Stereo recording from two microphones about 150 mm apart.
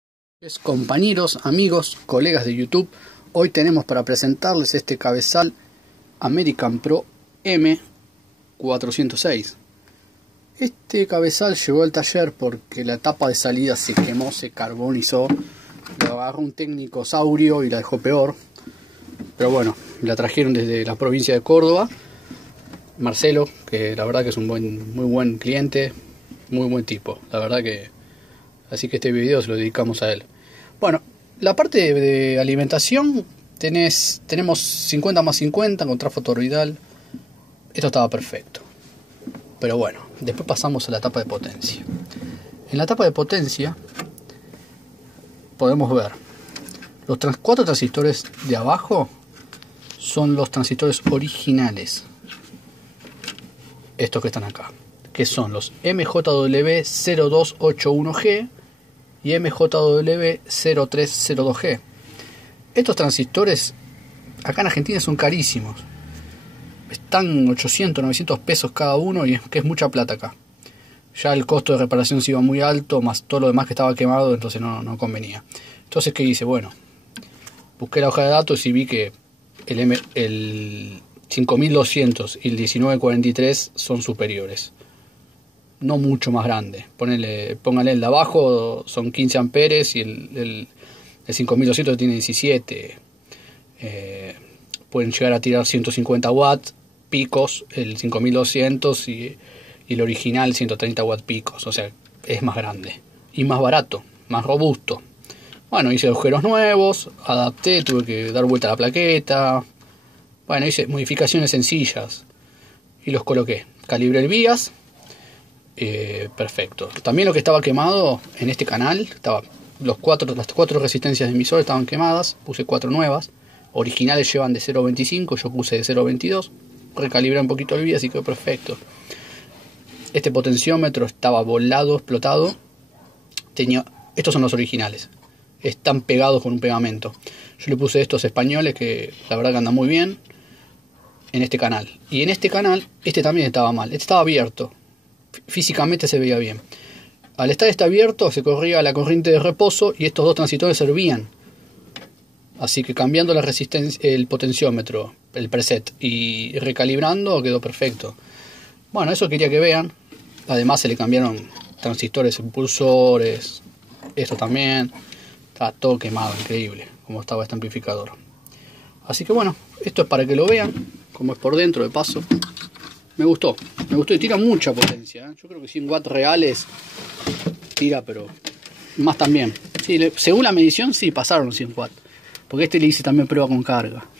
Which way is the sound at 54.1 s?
5° right (ahead or behind).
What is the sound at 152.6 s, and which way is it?
Speech, 5° right (ahead or behind).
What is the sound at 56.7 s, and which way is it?
Speech, centre (ahead or behind).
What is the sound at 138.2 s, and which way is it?
Speech, 5° right (ahead or behind).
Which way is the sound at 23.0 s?
5° right (ahead or behind).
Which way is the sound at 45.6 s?
Centre (ahead or behind).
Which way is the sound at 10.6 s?
25° right (ahead or behind).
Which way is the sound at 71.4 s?
5° right (ahead or behind).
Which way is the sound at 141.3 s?
5° right (ahead or behind).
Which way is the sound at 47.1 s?
Centre (ahead or behind).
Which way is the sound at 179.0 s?
10° right (ahead or behind).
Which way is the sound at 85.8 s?
5° right (ahead or behind).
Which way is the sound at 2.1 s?
15° right (ahead or behind).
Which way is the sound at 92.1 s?
10° right (ahead or behind).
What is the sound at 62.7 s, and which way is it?
Speech, 5° right (ahead or behind).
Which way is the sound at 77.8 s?
10° right (ahead or behind).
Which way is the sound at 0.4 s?
35° right (ahead or behind).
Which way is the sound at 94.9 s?
10° right (ahead or behind).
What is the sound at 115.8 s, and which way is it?
Speech, 10° right (ahead or behind).